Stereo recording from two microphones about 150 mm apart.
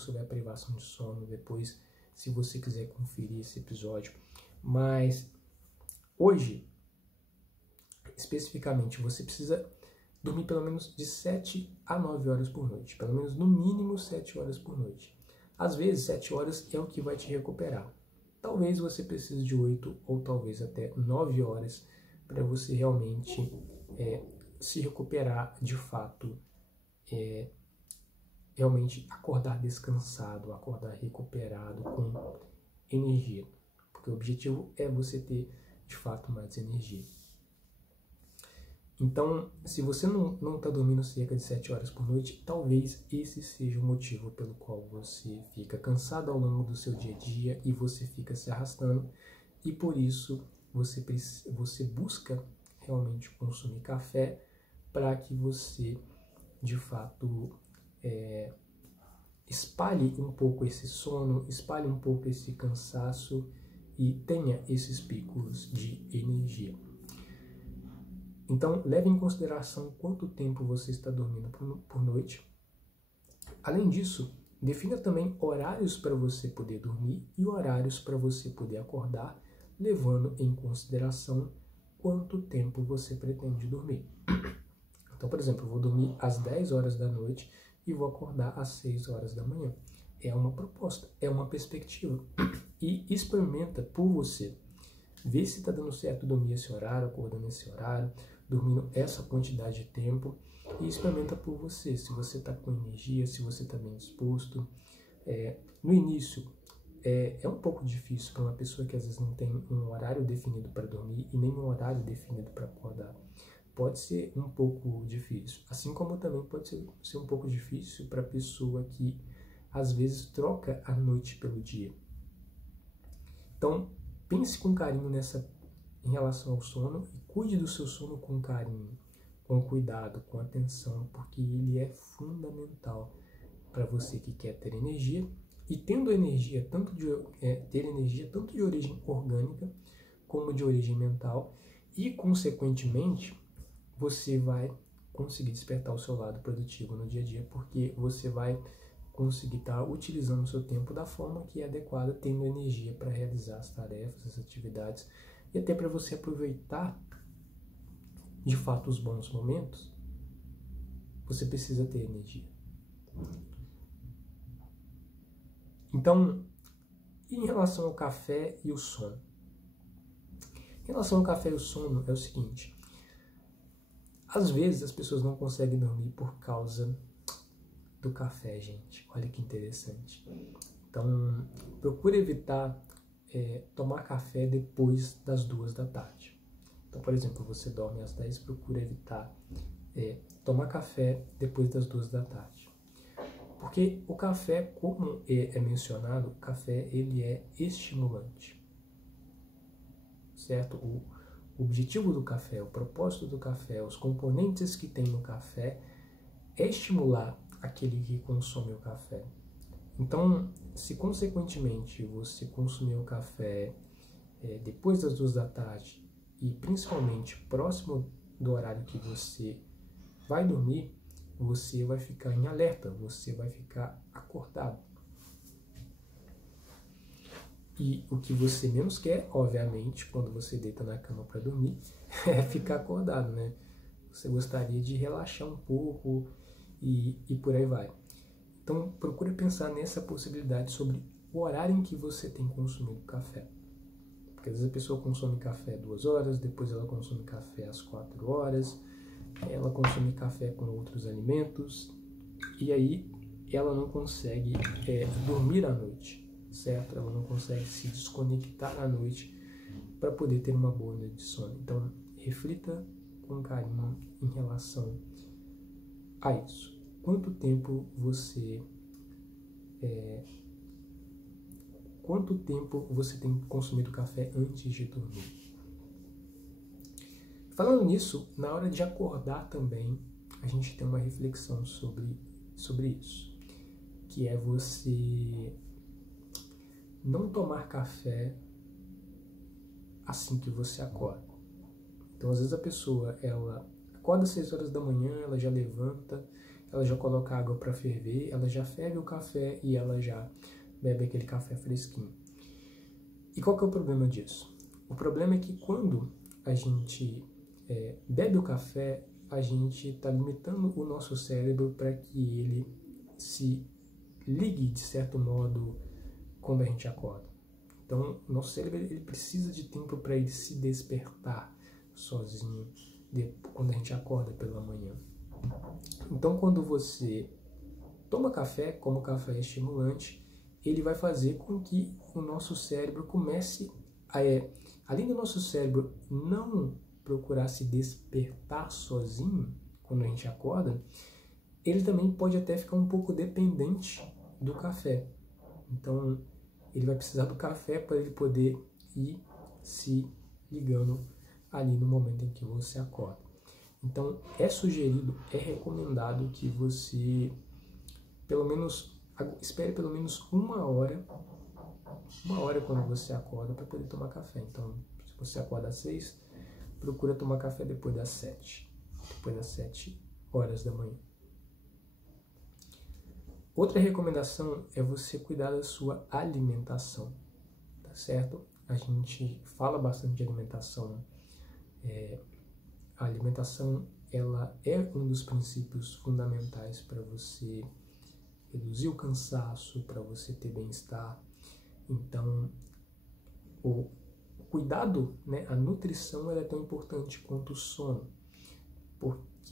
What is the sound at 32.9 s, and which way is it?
Speech, 15° left (ahead or behind).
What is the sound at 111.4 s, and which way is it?
Speech, 15° left (ahead or behind).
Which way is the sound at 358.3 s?
20° left (ahead or behind).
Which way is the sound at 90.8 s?
20° left (ahead or behind).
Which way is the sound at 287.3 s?
20° left (ahead or behind).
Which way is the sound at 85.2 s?
15° left (ahead or behind).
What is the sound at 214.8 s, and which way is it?
Speech, 15° left (ahead or behind).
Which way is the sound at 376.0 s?
15° left (ahead or behind).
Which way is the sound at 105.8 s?
20° left (ahead or behind).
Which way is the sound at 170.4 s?
15° left (ahead or behind).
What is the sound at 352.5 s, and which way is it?
Speech, 15° left (ahead or behind).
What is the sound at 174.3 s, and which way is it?
Speech, 20° left (ahead or behind).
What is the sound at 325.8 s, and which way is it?
Speech, 20° left (ahead or behind).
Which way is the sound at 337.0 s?
20° left (ahead or behind).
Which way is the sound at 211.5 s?
20° left (ahead or behind).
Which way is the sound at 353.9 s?
20° left (ahead or behind).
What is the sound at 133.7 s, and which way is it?
Speech, 15° left (ahead or behind).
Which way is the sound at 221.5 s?
20° left (ahead or behind).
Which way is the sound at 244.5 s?
15° left (ahead or behind).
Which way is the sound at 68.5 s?
20° left (ahead or behind).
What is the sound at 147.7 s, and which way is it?
Speech, 10° left (ahead or behind).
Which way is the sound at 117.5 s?
20° left (ahead or behind).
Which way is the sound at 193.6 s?
20° left (ahead or behind).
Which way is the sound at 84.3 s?
15° left (ahead or behind).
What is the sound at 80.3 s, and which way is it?
Speech, 15° left (ahead or behind).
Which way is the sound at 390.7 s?
20° left (ahead or behind).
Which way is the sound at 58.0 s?
15° left (ahead or behind).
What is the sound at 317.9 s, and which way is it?
Speech, 15° left (ahead or behind).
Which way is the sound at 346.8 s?
20° left (ahead or behind).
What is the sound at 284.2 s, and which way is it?
Speech, 15° left (ahead or behind).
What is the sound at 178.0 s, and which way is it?
Speech, 15° left (ahead or behind).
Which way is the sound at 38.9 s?
15° left (ahead or behind).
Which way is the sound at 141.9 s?
5° left (ahead or behind).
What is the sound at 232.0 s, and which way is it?
Speech, 20° left (ahead or behind).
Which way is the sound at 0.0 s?
20° left (ahead or behind).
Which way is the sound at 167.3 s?
15° left (ahead or behind).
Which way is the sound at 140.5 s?
20° left (ahead or behind).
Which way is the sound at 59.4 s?
15° left (ahead or behind).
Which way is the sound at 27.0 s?
10° left (ahead or behind).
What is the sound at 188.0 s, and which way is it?
Speech, 20° left (ahead or behind).